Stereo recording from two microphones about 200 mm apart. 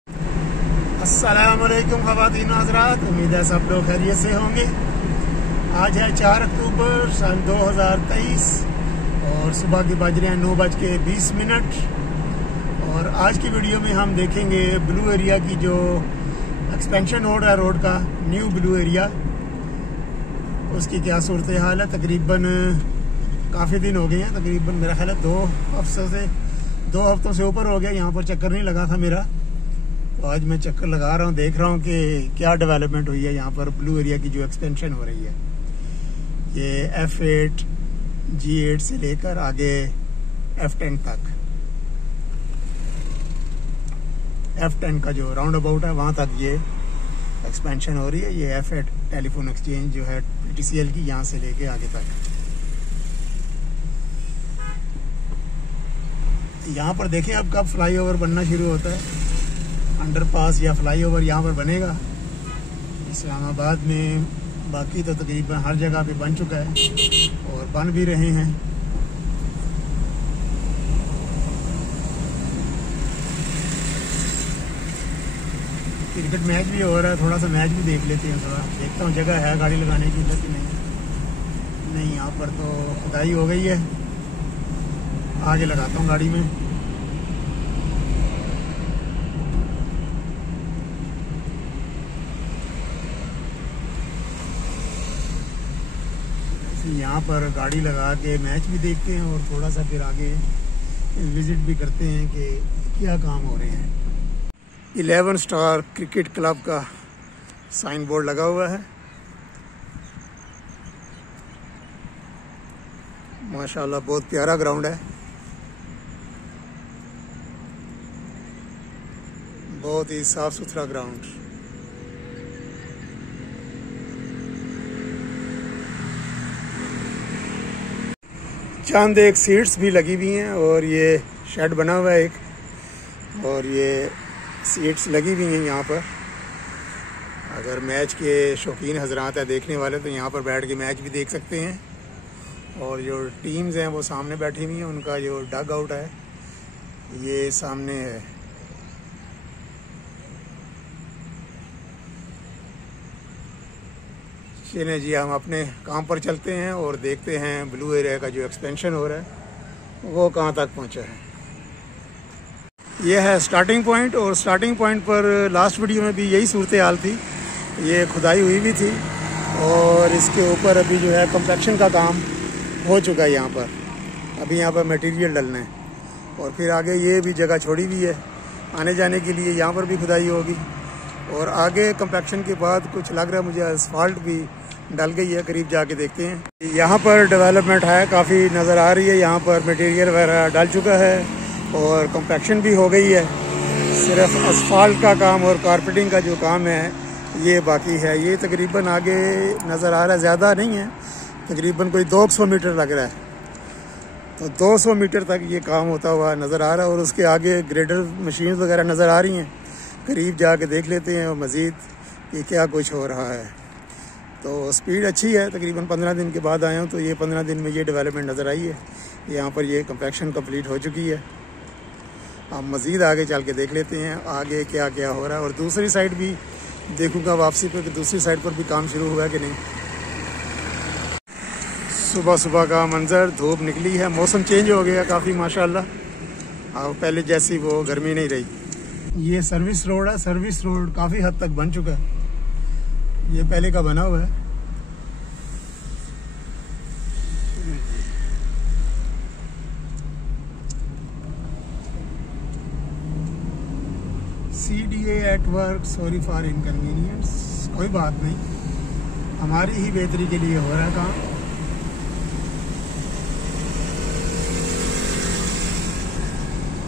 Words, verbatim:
अस्सलामुअलैकुम ख़वातीन हज़रात, उम्मीद है सब लोग खैरियत से होंगे। आज है चार अक्टूबर सन दो हज़ार तेईस और सुबह के बज रहे हैं नौ बज के बीस मिनट। और आज की वीडियो में हम देखेंगे ब्लू एरिया की जो एक्सपेंशन हो रहा है रोड का, न्यू ब्लू एरिया, उसकी क्या सूरत हाल है। तकरीबन काफ़ी दिन हो गए हैं, तकरीबन मेरा ख्याल है दो हफ्तों से दो हफ्तों से ऊपर हो गया यहाँ पर चक्कर नहीं लगा था मेरा। तो आज मैं चक्कर लगा रहा हूँ, देख रहा हूँ कि क्या डेवलपमेंट हुई है यहाँ पर ब्लू एरिया की जो एक्सपेंशन हो रही है। ये एफ एट जी एट से लेकर आगे एफ टेन तक, एफ टेन का जो राउंड अबाउट है वहाँ तक ये एक्सपेंशन हो रही है। ये एफ एट टेलीफोन एक्सचेंज जो है पी टी सी एल की, यहाँ से लेके आगे तक। यहाँ पर देखें अब कब फ्लाईओवर बनना शुरू होता है, अंडरपास या फ्लाईओवर यहाँ पर बनेगा। इस्लामाबाद में बाकी तो तकरीबन हर जगह पे बन चुका है और बन भी रहे हैं। क्रिकेट मैच भी हो रहा है, थोड़ा सा मैच भी देख लेते हैं। थोड़ा देखता हूँ जगह है गाड़ी लगाने की कि नहीं। नहीं, यहाँ पर तो खुदाई हो गई है, आगे लगाता हूँ गाड़ी में। यहाँ पर गाड़ी लगा के मैच भी देखते हैं और थोड़ा सा फिर आगे विजिट भी करते हैं कि क्या काम हो रहे हैं। इलेवन स्टार क्रिकेट क्लब का साइन बोर्ड लगा हुआ है। माशाल्लाह बहुत प्यारा ग्राउंड है, बहुत ही साफ सुथरा ग्राउंड। चंद एक सीट्स भी लगी हुई हैं और ये शेड बना हुआ है एक, और ये सीट्स लगी हुई हैं यहाँ पर। अगर मैच के शौकीन हजरात है देखने वाले तो यहाँ पर बैठ के मैच भी देख सकते हैं। और जो टीम्स हैं वो सामने बैठी हुई हैं, उनका जो डग आउट है ये सामने है। चलिए जी, हम अपने काम पर चलते हैं और देखते हैं ब्लू एरिया का जो एक्सपेंशन हो रहा है वो कहाँ तक पहुँचा है। यह है स्टार्टिंग पॉइंट, और स्टार्टिंग पॉइंट पर लास्ट वीडियो में भी यही सूरत हाल थी। ये खुदाई हुई भी थी और इसके ऊपर अभी जो है कंपैक्शन का काम हो चुका है यहाँ पर। अभी यहाँ पर मटेरियल डलना है और फिर आगे ये भी जगह छोड़ी हुई है आने जाने के लिए, यहाँ पर भी खुदाई होगी। और आगे कंपैक्शन के बाद कुछ लग रहा है मुझे असफाल्ट भी डल गई है, करीब जाके देखते हैं। यहाँ पर डेवलपमेंट है, काफ़ी नज़र आ रही है। यहाँ पर मटेरियल वगैरह डल चुका है और कंपैक्शन भी हो गई है। सिर्फ असफाल्ट का काम और कारपेटिंग का जो काम है ये बाकी है। ये तकरीबन आगे नज़र आ रहा है, ज़्यादा नहीं है, तकरीबन कोई दो सौ मीटर लग रहा है। तो दो सौ मीटर तक ये काम होता हुआ नज़र आ रहा है। और उसके आगे ग्रेडर मशीन वगैरह नज़र आ रही हैं, करीब जाके देख लेते हैं और मज़ीद कि क्या कुछ हो रहा है। तो स्पीड अच्छी है, तकरीबन पंद्रह दिन के बाद आया हूँ तो ये पंद्रह दिन में ये डेवलपमेंट नज़र आई है। यहाँ पर ये कंपैक्शन कंप्लीट हो चुकी है। हम मज़ीद आगे चल के देख लेते हैं आगे क्या क्या हो रहा है। और दूसरी साइड भी देखूँगा वापसी पर कि दूसरी साइड पर भी काम शुरू हुआ है कि नहीं। सुबह सुबह का मंज़र, धूप निकली है, मौसम चेंज हो गया काफ़ी माशाल्लाह। अब पहले जैसी वो गर्मी नहीं रही। ये सर्विस रोड है, सर्विस रोड काफ़ी हद तक बन चुका है, ये पहले का बना हुआ है। C D A at work, sorry for inconvenience. कोई बात नहीं, हमारी ही बेहतरी के लिए हो रहा है काम।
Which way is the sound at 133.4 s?
15° right (ahead or behind).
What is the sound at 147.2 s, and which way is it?
Speech, 15° right (ahead or behind).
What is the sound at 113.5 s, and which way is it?
Speech, 10° right (ahead or behind).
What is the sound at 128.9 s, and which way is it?
Speech, 5° right (ahead or behind).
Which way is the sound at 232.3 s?
5° right (ahead or behind).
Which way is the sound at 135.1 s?
10° right (ahead or behind).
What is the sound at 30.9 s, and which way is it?
Speech, 20° left (ahead or behind).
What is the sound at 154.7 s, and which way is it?
Speech, 10° right (ahead or behind).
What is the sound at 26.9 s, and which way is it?
Speech, 45° left (ahead or behind).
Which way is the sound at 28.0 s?
20° left (ahead or behind).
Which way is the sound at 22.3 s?
25° left (ahead or behind).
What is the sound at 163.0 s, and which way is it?
Speech, centre (ahead or behind).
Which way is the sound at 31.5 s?
35° left (ahead or behind).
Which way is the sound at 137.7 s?
5° right (ahead or behind).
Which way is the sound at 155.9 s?
5° right (ahead or behind).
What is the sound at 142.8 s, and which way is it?
Speech, 10° right (ahead or behind).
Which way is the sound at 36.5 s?
40° left (ahead or behind).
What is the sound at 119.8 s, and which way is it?
Speech, 5° right (ahead or behind).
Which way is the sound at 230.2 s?
15° left (ahead or behind).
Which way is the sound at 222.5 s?
10° right (ahead or behind).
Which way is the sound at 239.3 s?
50° left (ahead or behind).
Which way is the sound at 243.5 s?
35° left (ahead or behind).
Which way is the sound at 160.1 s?
10° left (ahead or behind).